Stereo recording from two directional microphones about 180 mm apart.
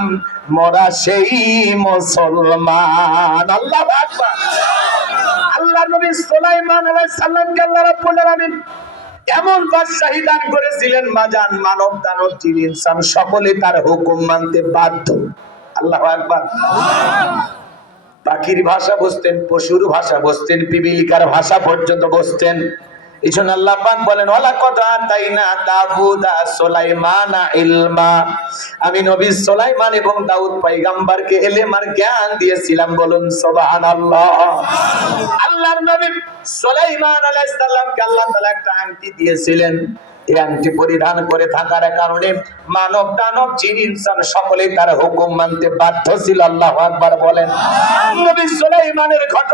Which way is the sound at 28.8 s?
20° left (ahead or behind).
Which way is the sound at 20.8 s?
20° left (ahead or behind).